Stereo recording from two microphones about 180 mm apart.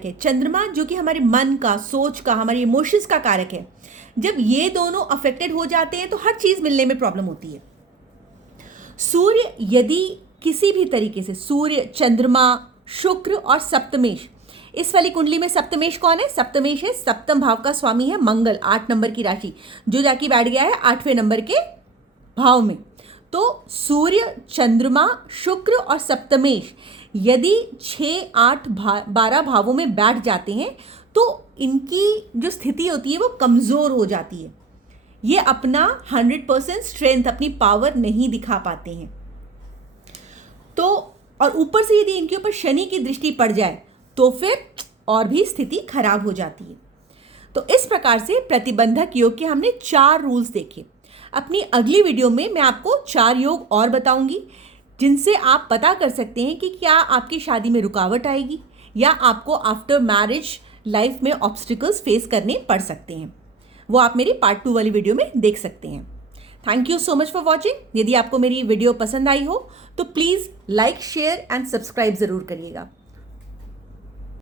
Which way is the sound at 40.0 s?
40° right (ahead or behind).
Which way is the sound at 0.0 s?
45° right (ahead or behind).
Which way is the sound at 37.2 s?
40° right (ahead or behind).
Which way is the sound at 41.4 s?
40° right (ahead or behind).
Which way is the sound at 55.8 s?
30° right (ahead or behind).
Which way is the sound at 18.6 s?
25° right (ahead or behind).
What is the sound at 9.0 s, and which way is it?
A woman's voice, 40° right (ahead or behind).